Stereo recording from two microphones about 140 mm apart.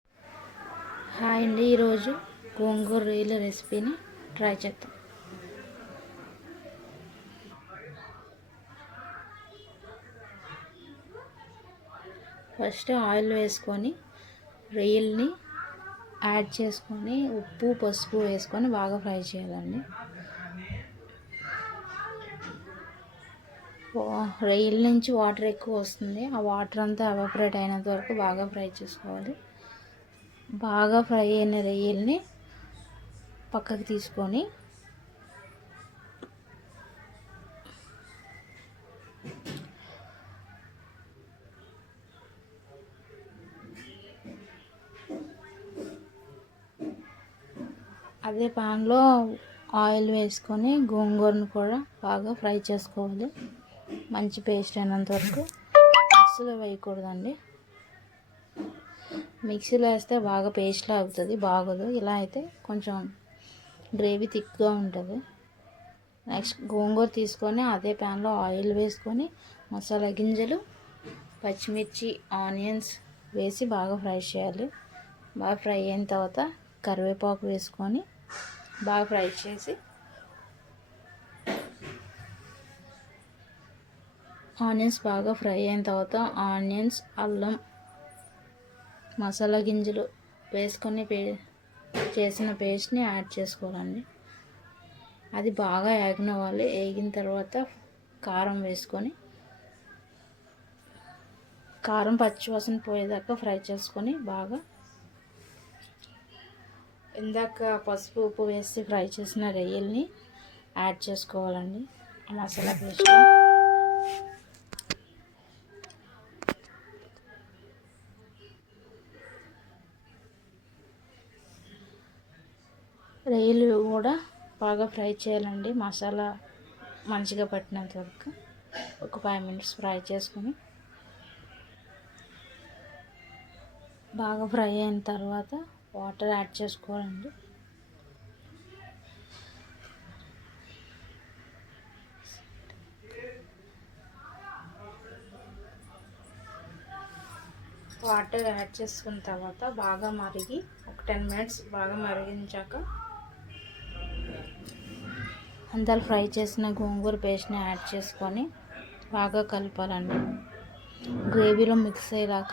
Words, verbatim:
Hi అండి, ఈరోజు గోంగూర రొయ్యల రెసిపీని ట్రై చేద్దాం. ఫస్ట్ ఆయిల్ వేసుకొని రొయ్యల్ని యాడ్ చేసుకొని ఉప్పు పసుపు వేసుకొని బాగా ఫ్రై చేయాలండి. రొయ్యల నుంచి వాటర్ ఎక్కువ వస్తుంది, ఆ వాటర్ అంతా ఎవాపరేట్ అయినంత వరకు బాగా ఫ్రై చేసుకోవాలి. బాగా ఫ్రై అయిన రొయ్యల్ని పక్కకు తీసుకొని అదే పాన్లో ఆయిల్ వేసుకొని గోంగూరను కూడా బాగా ఫ్రై చేసుకోవాలి. మంచి పేస్ట్ అయినంత వరకు. మిక్సీలో వేయకూడదండి, మిక్సీలో వేస్తే బాగా పేస్ట్లా అవుతుంది, బాగోదు. ఇలా అయితే కొంచెం గ్రేవీ థిక్గా ఉంటుంది. నెక్స్ట్ గోంగూర తీసుకొని అదే ప్యాన్లో ఆయిల్ వేసుకొని మసాలా గింజలు, పచ్చిమిర్చి, ఆనియన్స్ వేసి బాగా ఫ్రై చేయాలి. బాగా ఫ్రై అయిన తర్వాత కరివేపాకు వేసుకొని బాగా ఫ్రై చేసి ఆనియన్స్ బాగా ఫ్రై అయిన తర్వాత ఆనియన్స్, అల్లం, మసాలా గింజలు వేసుకొని పే చేసిన పేస్ట్ని యాడ్ చేసుకోవాలండి. అది బాగా వేగనివ్వాలి. వేగిన తర్వాత కారం వేసుకొని కారం పచ్చివాసన పోయేదాకా ఫ్రై చేసుకొని బాగా ఇందాక పసుపు ఉప్పు వేసి ఫ్రై చేసిన రొయ్యల్ని యాడ్ చేసుకోవాలండి మసాలా పేస్ట్లో. రొయ్యలు కూడా బాగా ఫ్రై చేయాలండి, మసాలా మంచిగా పట్టినంత వరకు ఒక ఫైవ్ మినిట్స్ ఫ్రై చేసుకొని బాగా ఫ్రై అయిన తర్వాత వాటర్ యాడ్ చేసుకోవాలండి. వాటర్ యాడ్ చేసుకున్న తర్వాత బాగా మరిగి ఒక టెన్ మినిట్స్ బాగా మరిగించాక అంతా ఫ్రై చేసిన గోంగూర పేస్ట్ని యాడ్ చేసుకొని బాగా కలపాలండి. గ్రేవీలో మిక్స్ అయ్యేదాకా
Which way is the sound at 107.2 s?
60° left (ahead or behind).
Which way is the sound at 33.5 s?
30° left (ahead or behind).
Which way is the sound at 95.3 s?
40° left (ahead or behind).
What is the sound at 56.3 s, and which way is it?
Speech, 25° left (ahead or behind).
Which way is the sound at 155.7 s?
25° left (ahead or behind).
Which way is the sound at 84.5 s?
35° left (ahead or behind).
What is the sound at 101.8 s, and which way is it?
Speech, 30° left (ahead or behind).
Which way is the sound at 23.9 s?
25° left (ahead or behind).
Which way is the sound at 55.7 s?
65° left (ahead or behind).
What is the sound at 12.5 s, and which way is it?
Speech, 45° left (ahead or behind).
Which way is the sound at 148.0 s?
65° left (ahead or behind).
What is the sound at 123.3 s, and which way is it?
A woman's voice, 30° left (ahead or behind).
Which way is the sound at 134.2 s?
30° left (ahead or behind).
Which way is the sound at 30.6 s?
30° left (ahead or behind).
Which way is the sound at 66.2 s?
30° left (ahead or behind).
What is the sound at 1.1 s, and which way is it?
Speech, 45° left (ahead or behind).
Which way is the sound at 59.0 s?
30° left (ahead or behind).